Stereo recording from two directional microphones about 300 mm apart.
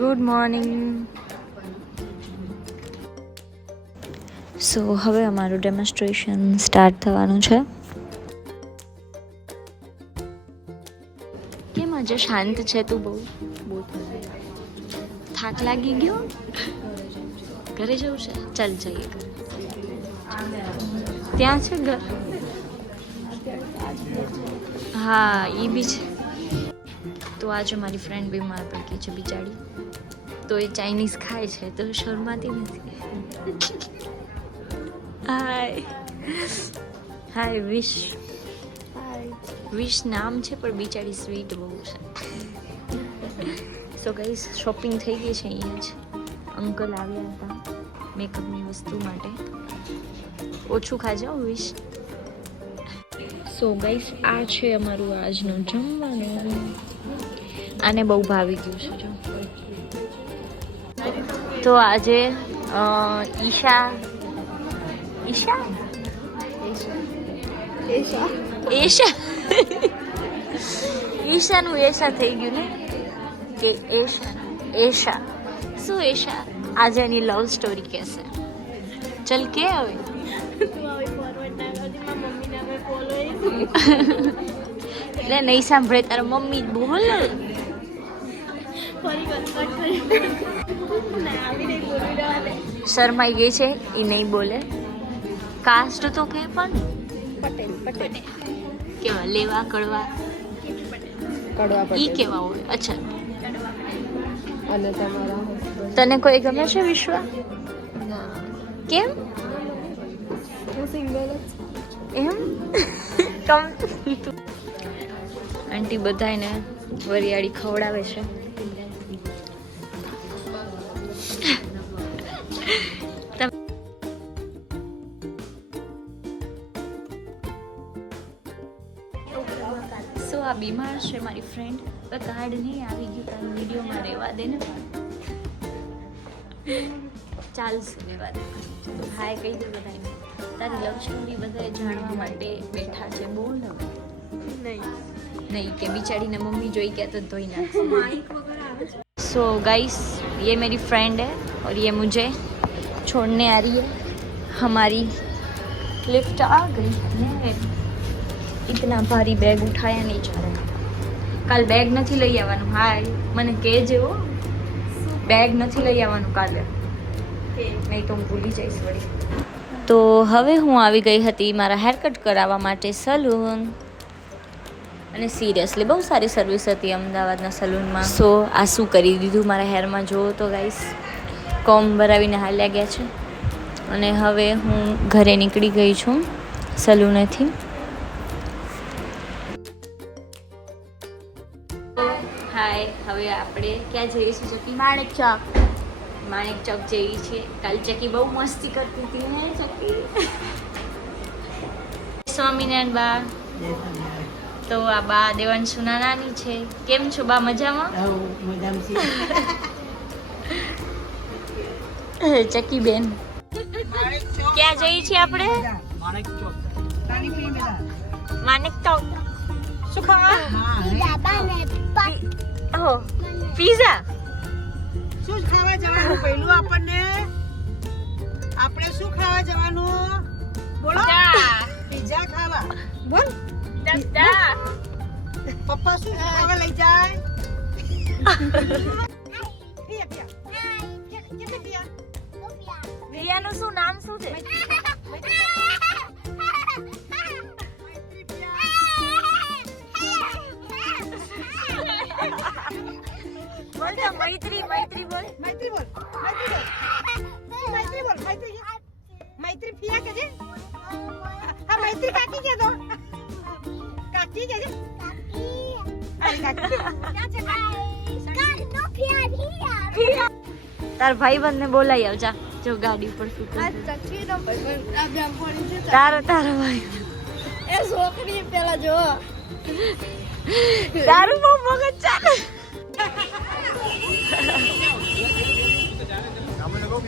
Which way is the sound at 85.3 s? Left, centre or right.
Centre.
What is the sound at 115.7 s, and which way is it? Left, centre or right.
Speech, centre.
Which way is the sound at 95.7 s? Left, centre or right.
Centre.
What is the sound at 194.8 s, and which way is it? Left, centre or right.
A woman's voice, centre.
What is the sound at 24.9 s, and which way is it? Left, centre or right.
Speech, centre.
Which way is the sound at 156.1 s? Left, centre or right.
Centre.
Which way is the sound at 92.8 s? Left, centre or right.
Centre.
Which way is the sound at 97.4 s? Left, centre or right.
Left.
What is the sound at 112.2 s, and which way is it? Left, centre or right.
A woman's voice, centre.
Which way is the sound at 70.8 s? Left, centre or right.
Centre.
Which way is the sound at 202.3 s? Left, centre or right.
Centre.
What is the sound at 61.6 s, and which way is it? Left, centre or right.
A woman's voice, centre.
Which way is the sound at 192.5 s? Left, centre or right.
Centre.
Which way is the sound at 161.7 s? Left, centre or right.
Centre.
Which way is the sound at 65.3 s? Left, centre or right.
Centre.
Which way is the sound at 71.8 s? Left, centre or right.
Centre.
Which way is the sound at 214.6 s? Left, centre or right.
Centre.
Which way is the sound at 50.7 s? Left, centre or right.
Centre.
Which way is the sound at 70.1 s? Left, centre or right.
Centre.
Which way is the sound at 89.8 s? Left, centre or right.
Left.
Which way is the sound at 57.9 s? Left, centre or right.
Centre.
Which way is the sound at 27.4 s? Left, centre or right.
Centre.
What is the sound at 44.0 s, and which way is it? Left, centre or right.
A woman's voice, centre.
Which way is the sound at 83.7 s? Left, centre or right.
Centre.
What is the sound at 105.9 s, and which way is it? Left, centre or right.
Speech, centre.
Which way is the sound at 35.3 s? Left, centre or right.
Centre.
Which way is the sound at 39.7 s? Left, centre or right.
Centre.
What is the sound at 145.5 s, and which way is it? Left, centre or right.
Speech, centre.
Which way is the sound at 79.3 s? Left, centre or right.
Centre.